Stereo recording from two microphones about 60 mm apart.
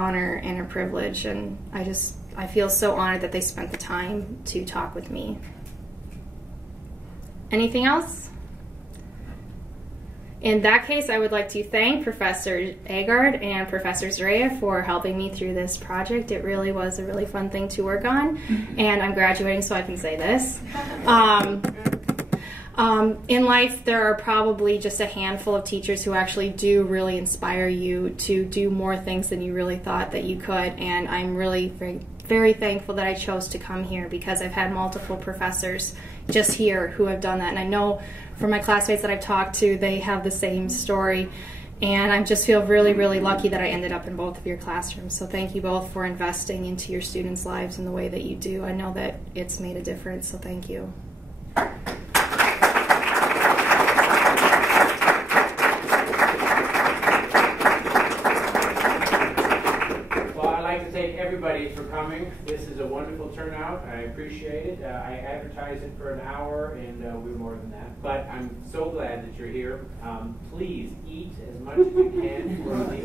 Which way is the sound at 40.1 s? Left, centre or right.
Right.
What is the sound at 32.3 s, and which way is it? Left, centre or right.
A woman's voice, right.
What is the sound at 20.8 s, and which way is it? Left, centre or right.
A woman's voice, centre.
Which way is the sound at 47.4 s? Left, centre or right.
Centre.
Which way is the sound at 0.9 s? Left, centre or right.
Right.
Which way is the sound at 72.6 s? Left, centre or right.
Right.